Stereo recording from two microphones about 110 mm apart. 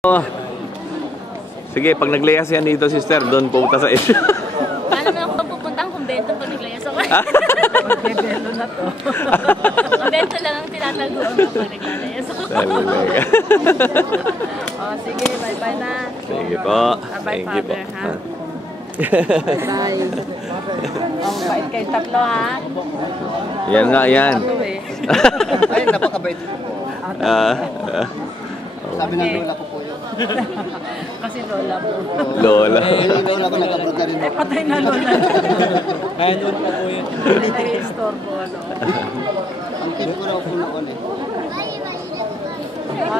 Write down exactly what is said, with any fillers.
Oh. Sige, pag naglayas yan dito, sister, doon pupunta sa ito. Ano naman ako pupunta ang kumbento pag naglayas ako? Kumbento na to. Kumbento lang ang tinataguan ko pag naglayas ako. Oh, sige, bye-bye na. Sige po. Bye-bye, Father, ha? Bye. Oh, bait kayo tatlo, ha? Yan nga, yan. Ay, napakabait ko po. Sabi ng lola ko po yun. Kasi lola po. Lola. Eh, yung lola ko nag-abroad na rin. Eh, patay na lola. Kaya nyo na po yun. Hindi na-store po, ano. Ang tip ko raw po noon eh.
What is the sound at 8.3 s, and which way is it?
Speech, 5° left (ahead or behind).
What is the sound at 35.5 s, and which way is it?
A man's voice, 45° left (ahead or behind).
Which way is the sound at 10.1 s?
Centre (ahead or behind).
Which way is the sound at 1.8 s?
20° left (ahead or behind).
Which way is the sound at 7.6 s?
20° left (ahead or behind).